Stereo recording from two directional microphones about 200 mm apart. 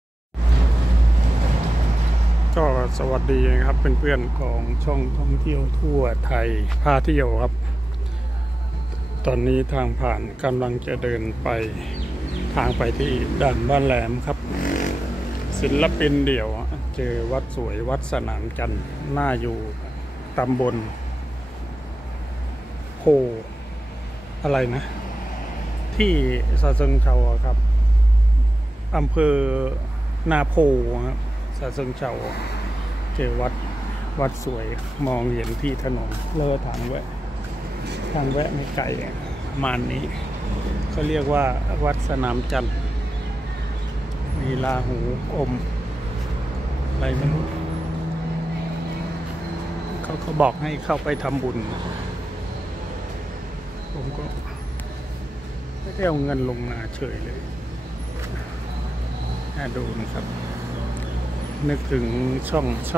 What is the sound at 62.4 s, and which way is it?
Speech, 10° right (ahead or behind).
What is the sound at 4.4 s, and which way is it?
Speech, 10° right (ahead or behind).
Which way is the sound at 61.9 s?
Centre (ahead or behind).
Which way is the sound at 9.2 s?
5° right (ahead or behind).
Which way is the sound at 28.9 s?
5° right (ahead or behind).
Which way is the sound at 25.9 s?
5° left (ahead or behind).